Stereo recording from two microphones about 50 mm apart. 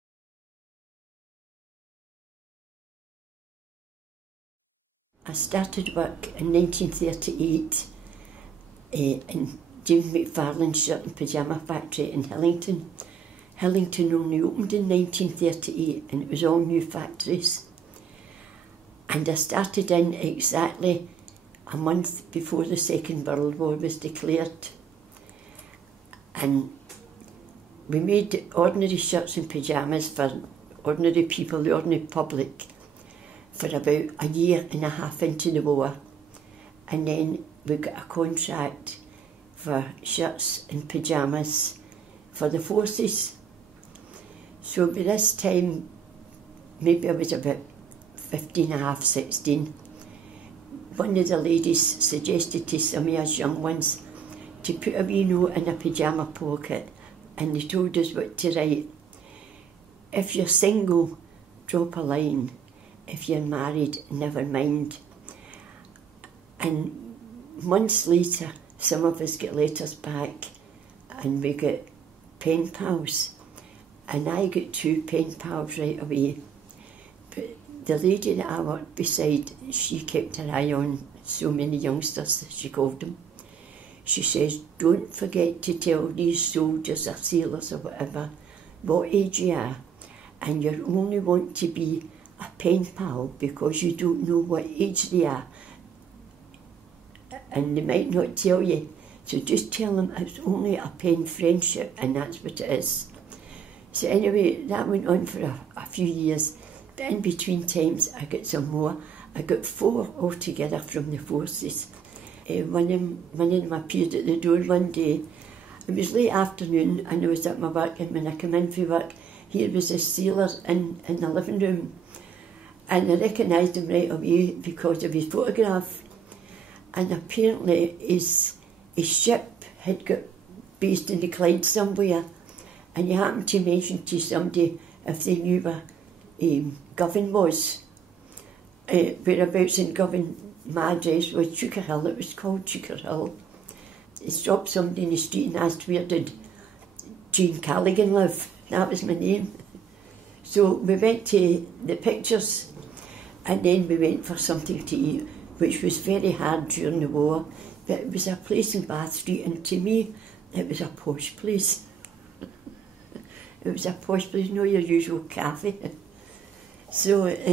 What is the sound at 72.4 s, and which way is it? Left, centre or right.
Speech, right.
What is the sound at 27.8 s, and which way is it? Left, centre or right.
Speech, right.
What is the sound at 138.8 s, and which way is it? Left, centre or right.
Speech, right.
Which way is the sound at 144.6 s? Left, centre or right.
Right.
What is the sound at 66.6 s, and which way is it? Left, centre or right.
Speech, right.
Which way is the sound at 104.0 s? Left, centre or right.
Right.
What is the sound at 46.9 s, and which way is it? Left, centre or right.
Speech, right.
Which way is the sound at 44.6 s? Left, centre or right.
Right.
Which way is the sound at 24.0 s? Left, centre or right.
Right.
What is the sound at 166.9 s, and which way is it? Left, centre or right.
Speech, right.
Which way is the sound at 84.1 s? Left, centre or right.
Right.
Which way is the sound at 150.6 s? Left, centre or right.
Right.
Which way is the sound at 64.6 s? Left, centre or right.
Right.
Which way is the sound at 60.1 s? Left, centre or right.
Right.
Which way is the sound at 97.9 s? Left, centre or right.
Right.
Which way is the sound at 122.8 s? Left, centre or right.
Right.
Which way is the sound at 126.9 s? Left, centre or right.
Right.